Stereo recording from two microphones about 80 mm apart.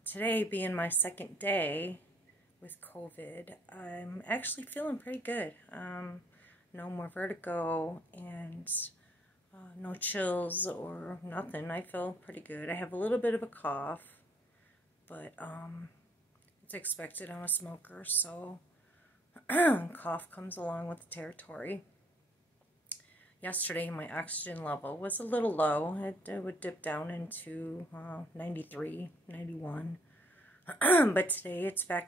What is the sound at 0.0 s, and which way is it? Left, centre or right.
Speech, left.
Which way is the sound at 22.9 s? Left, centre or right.
Centre.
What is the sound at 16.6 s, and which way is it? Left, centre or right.
Speech, left.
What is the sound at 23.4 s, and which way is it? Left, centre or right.
Speech, left.